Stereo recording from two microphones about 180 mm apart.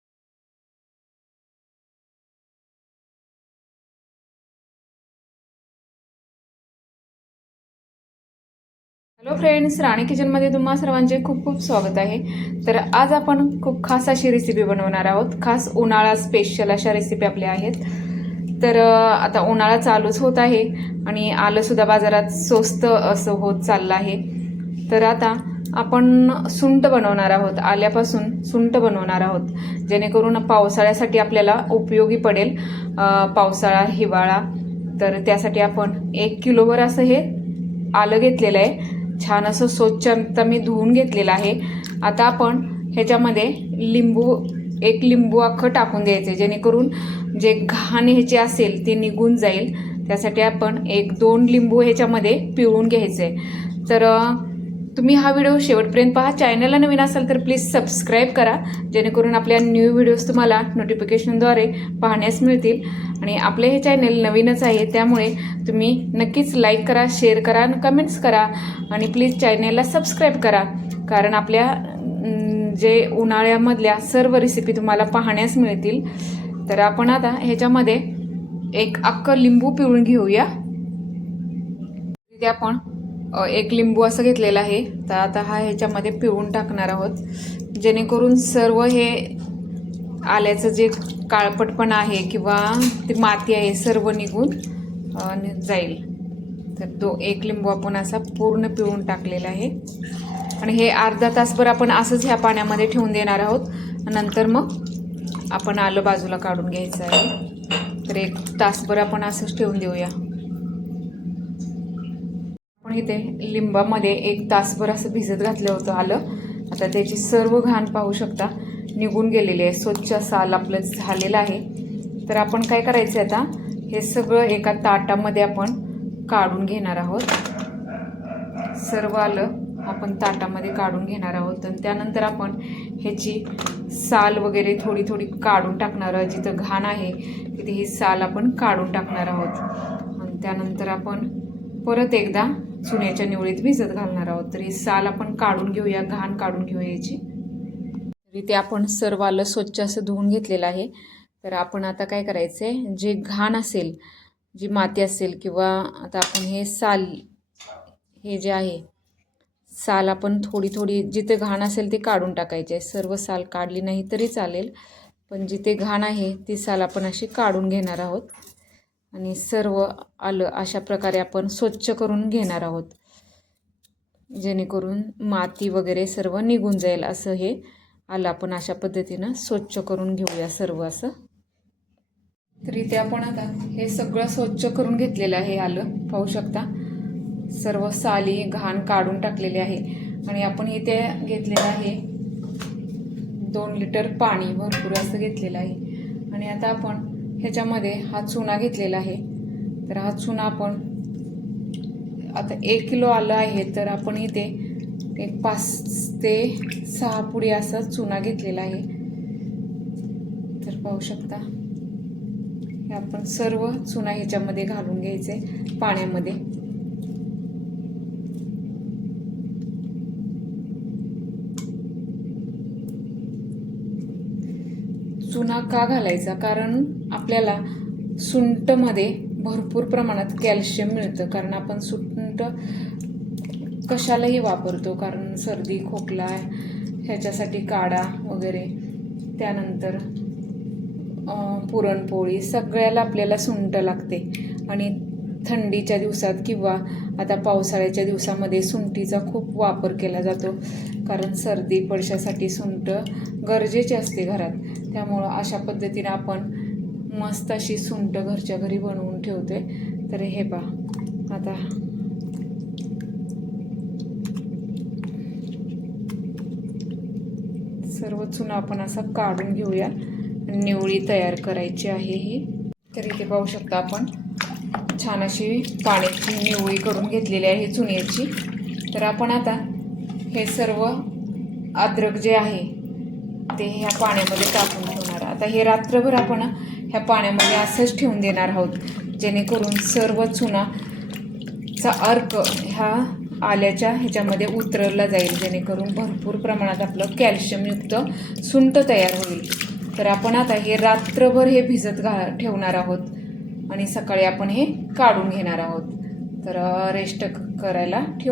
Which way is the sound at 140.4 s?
5° right (ahead or behind).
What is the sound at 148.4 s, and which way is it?
A woman's voice, 5° left (ahead or behind).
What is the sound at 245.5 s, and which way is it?
A woman's voice, 15° right (ahead or behind).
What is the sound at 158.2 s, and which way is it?
A woman's voice, 5° left (ahead or behind).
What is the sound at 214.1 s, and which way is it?
A woman's voice, 20° right (ahead or behind).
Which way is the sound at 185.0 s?
5° right (ahead or behind).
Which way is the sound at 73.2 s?
10° right (ahead or behind).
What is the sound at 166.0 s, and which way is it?
A woman's voice, 5° left (ahead or behind).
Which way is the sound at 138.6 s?
5° right (ahead or behind).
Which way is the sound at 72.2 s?
15° right (ahead or behind).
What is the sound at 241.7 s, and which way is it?
A woman's voice, 20° right (ahead or behind).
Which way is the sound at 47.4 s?
5° right (ahead or behind).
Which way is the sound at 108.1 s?
Centre (ahead or behind).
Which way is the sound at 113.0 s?
10° right (ahead or behind).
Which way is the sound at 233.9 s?
30° right (ahead or behind).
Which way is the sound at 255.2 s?
20° right (ahead or behind).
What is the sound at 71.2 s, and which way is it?
A woman's voice, 10° right (ahead or behind).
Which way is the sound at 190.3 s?
25° right (ahead or behind).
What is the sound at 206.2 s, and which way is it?
A woman's voice, 20° right (ahead or behind).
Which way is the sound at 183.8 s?
45° right (ahead or behind).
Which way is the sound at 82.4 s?
5° right (ahead or behind).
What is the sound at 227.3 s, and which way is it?
A woman's voice, 25° right (ahead or behind).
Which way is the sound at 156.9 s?
25° right (ahead or behind).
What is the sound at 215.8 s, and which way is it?
A woman's voice, 20° right (ahead or behind).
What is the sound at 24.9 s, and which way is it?
A woman's voice, 5° right (ahead or behind).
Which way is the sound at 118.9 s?
10° right (ahead or behind).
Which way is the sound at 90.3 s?
Centre (ahead or behind).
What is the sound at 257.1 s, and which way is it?
A woman's voice, centre (ahead or behind).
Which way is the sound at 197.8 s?
20° right (ahead or behind).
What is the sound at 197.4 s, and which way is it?
A woman's voice, 35° right (ahead or behind).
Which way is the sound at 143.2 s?
5° right (ahead or behind).